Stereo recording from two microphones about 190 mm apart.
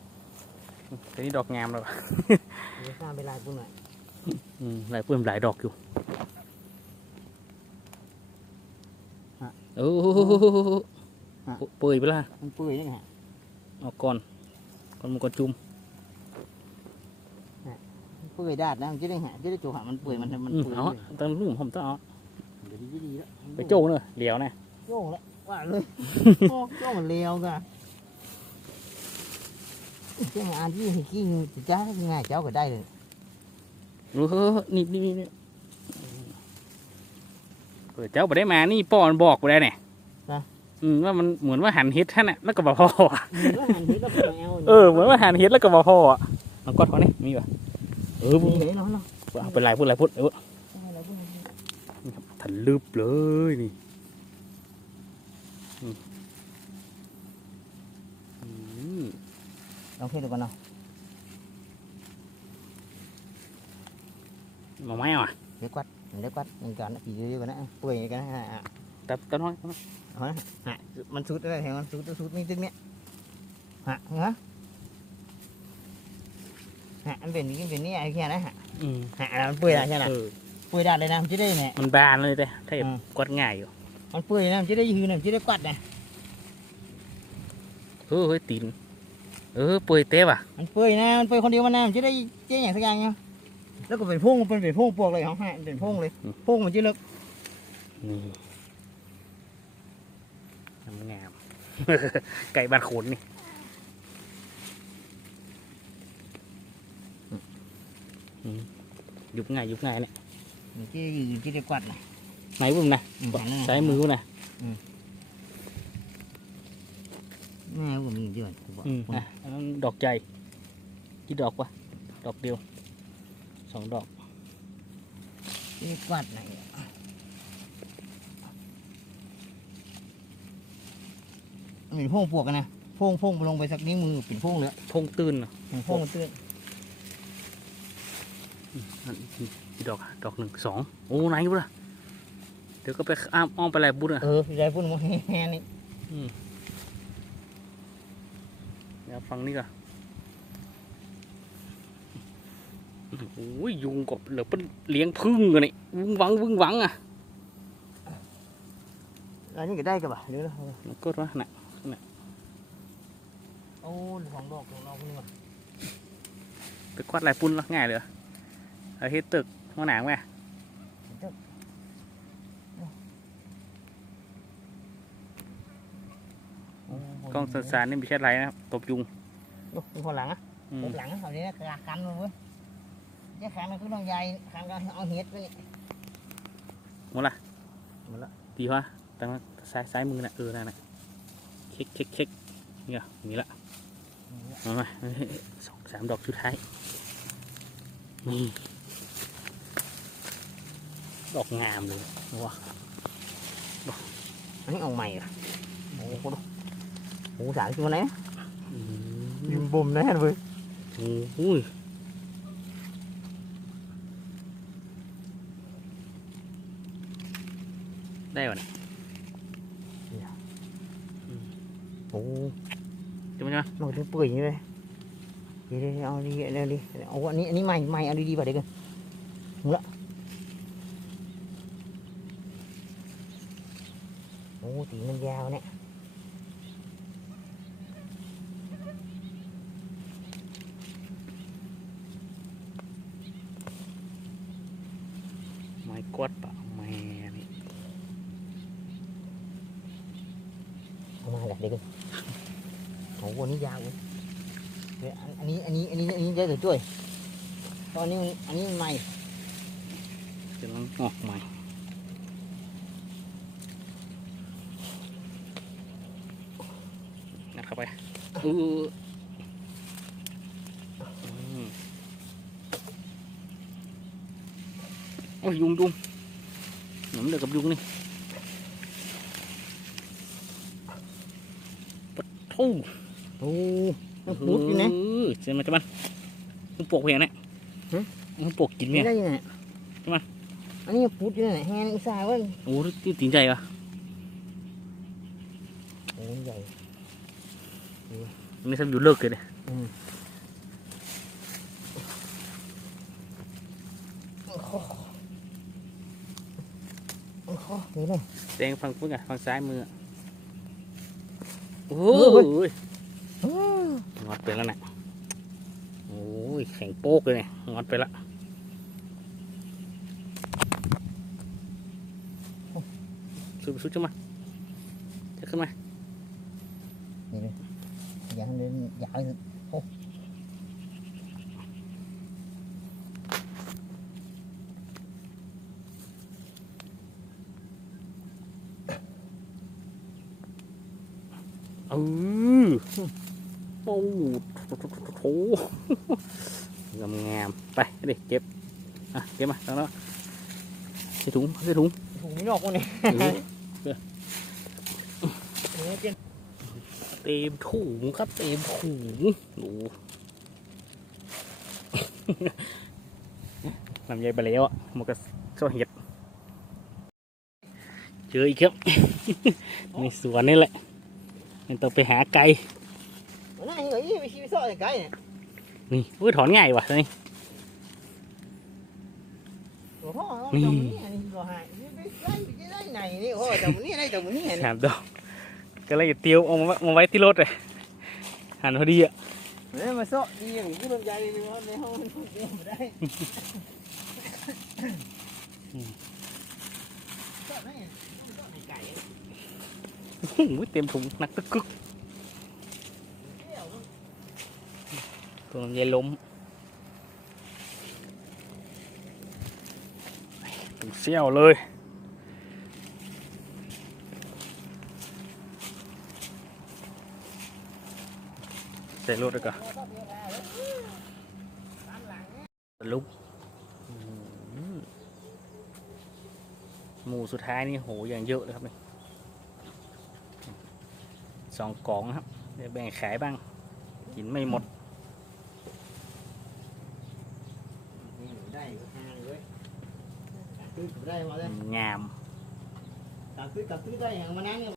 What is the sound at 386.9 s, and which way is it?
Speech, 30° left (ahead or behind).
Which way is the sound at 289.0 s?
20° left (ahead or behind).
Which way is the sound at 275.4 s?
Centre (ahead or behind).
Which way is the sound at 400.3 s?
30° left (ahead or behind).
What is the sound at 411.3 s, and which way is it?
Speech, 15° left (ahead or behind).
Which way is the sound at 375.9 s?
25° left (ahead or behind).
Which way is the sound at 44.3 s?
10° left (ahead or behind).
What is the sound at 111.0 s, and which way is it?
Speech, 45° left (ahead or behind).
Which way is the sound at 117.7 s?
30° left (ahead or behind).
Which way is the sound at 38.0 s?
Centre (ahead or behind).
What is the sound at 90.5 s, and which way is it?
Speech, 35° left (ahead or behind).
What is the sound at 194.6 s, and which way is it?
Speech, 20° left (ahead or behind).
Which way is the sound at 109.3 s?
20° left (ahead or behind).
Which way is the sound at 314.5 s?
10° left (ahead or behind).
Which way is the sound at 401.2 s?
15° left (ahead or behind).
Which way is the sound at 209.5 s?
15° left (ahead or behind).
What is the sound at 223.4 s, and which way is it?
Speech, 15° left (ahead or behind).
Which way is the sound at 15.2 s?
25° left (ahead or behind).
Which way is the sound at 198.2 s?
25° left (ahead or behind).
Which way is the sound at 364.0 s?
45° left (ahead or behind).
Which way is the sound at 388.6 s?
30° left (ahead or behind).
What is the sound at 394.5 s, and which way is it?
Speech, 55° left (ahead or behind).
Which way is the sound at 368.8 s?
40° left (ahead or behind).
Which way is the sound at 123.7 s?
30° left (ahead or behind).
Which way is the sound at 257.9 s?
35° left (ahead or behind).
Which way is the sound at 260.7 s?
30° right (ahead or behind).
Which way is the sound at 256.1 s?
25° left (ahead or behind).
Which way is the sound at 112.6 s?
30° left (ahead or behind).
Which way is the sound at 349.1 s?
15° left (ahead or behind).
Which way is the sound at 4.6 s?
Centre (ahead or behind).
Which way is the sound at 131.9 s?
40° left (ahead or behind).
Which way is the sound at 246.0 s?
10° left (ahead or behind).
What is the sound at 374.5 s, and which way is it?
Speech, 30° right (ahead or behind).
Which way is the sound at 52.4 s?
15° left (ahead or behind).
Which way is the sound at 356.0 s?
50° right (ahead or behind).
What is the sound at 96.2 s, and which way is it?
Speech, 15° left (ahead or behind).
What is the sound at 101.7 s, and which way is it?
Speech, 20° left (ahead or behind).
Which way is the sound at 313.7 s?
30° left (ahead or behind).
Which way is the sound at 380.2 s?
10° right (ahead or behind).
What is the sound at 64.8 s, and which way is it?
Speech, 25° left (ahead or behind).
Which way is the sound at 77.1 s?
5° left (ahead or behind).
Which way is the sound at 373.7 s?
20° left (ahead or behind).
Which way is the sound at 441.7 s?
15° left (ahead or behind).